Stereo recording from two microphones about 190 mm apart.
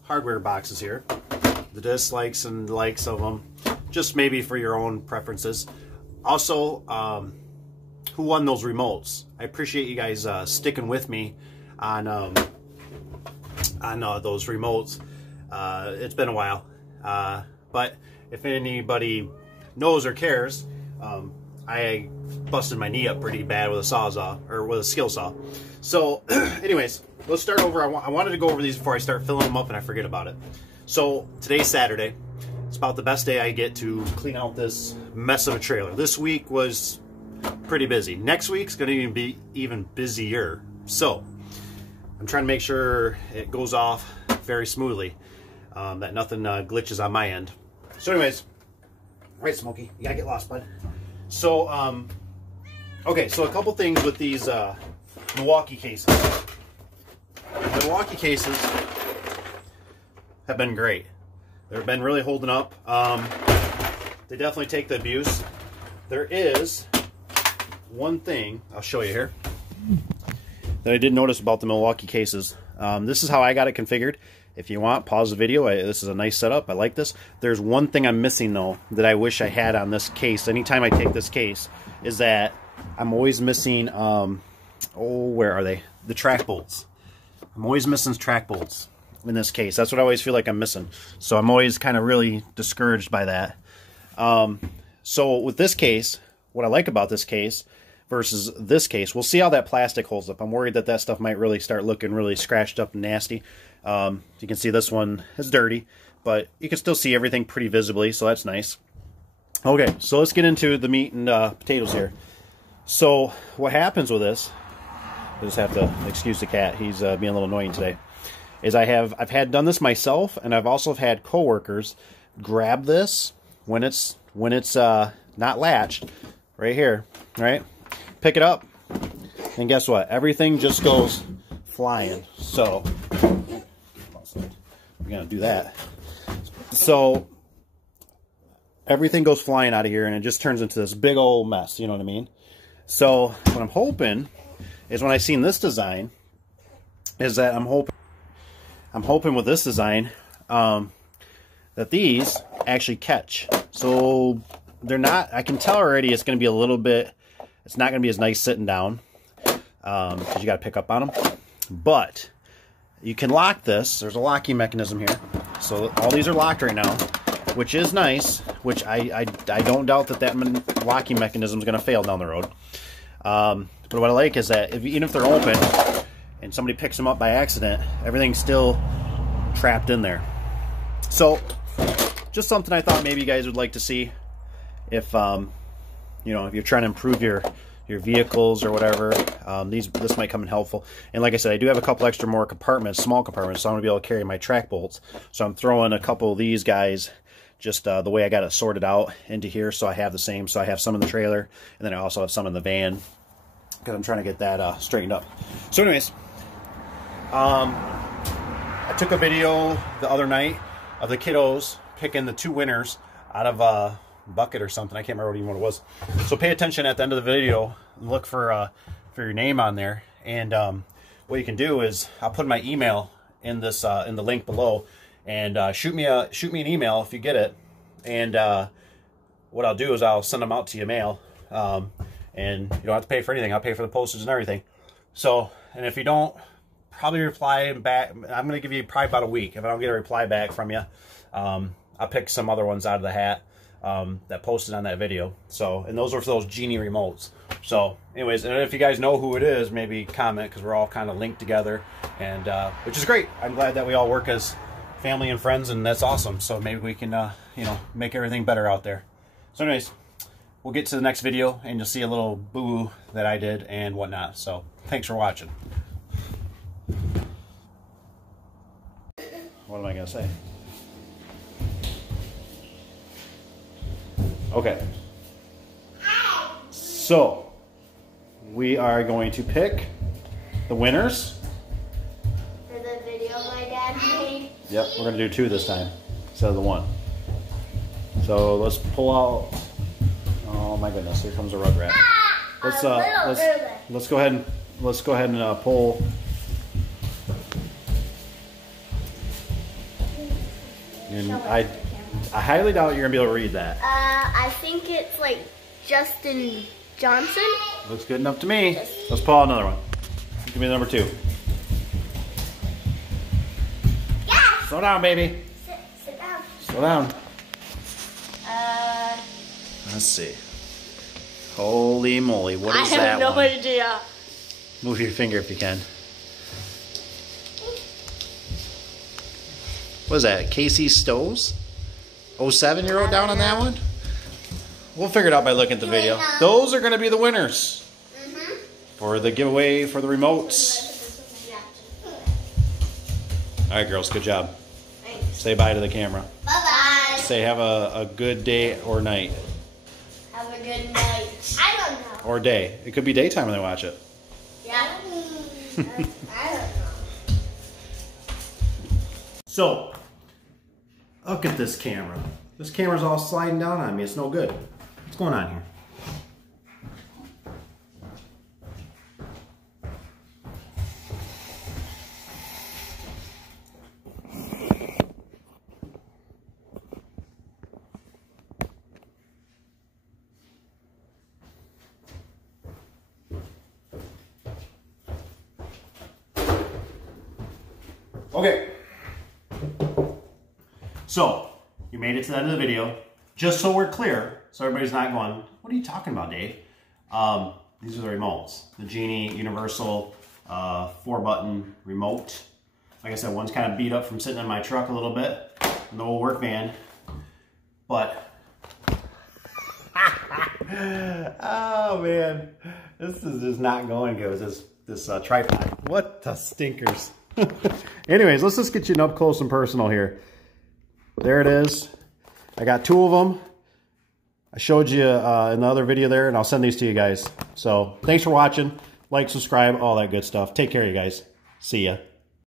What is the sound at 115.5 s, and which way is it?
Speech, 10° left (ahead or behind).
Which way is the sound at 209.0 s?
10° left (ahead or behind).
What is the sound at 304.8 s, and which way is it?
A woman's voice, 35° left (ahead or behind).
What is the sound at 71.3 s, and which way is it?
Speech, centre (ahead or behind).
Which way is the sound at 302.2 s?
Centre (ahead or behind).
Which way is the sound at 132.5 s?
30° left (ahead or behind).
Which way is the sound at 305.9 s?
45° left (ahead or behind).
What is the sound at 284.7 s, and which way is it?
Speech, centre (ahead or behind).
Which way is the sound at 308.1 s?
Centre (ahead or behind).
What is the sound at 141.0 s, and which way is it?
Speech, 30° left (ahead or behind).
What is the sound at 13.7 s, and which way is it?
Speech, 5° left (ahead or behind).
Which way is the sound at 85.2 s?
5° right (ahead or behind).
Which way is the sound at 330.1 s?
10° left (ahead or behind).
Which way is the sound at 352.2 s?
Centre (ahead or behind).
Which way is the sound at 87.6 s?
Centre (ahead or behind).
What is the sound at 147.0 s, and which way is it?
Speech, 5° left (ahead or behind).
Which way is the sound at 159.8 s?
5° left (ahead or behind).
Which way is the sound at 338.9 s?
Centre (ahead or behind).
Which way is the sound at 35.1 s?
Centre (ahead or behind).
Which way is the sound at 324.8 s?
5° left (ahead or behind).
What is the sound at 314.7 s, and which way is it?
Speech, 5° right (ahead or behind).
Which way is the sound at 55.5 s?
10° left (ahead or behind).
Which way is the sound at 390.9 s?
Centre (ahead or behind).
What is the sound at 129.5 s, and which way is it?
Speech, 15° left (ahead or behind).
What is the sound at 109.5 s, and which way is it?
Speech, 10° left (ahead or behind).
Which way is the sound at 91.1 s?
Centre (ahead or behind).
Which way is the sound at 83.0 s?
20° right (ahead or behind).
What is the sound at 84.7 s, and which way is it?
Speech, 5° left (ahead or behind).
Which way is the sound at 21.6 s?
Centre (ahead or behind).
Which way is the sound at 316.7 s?
Centre (ahead or behind).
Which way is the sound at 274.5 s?
5° left (ahead or behind).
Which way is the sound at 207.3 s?
5° left (ahead or behind).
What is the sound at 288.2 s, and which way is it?
Speech, centre (ahead or behind).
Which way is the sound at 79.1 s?
Centre (ahead or behind).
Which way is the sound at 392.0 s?
Centre (ahead or behind).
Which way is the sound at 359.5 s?
Centre (ahead or behind).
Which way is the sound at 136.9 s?
5° left (ahead or behind).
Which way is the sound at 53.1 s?
5° left (ahead or behind).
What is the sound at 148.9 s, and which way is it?
Speech, 10° left (ahead or behind).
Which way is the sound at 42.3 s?
5° left (ahead or behind).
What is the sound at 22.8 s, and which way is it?
A man's voice, 5° left (ahead or behind).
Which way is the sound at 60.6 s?
Centre (ahead or behind).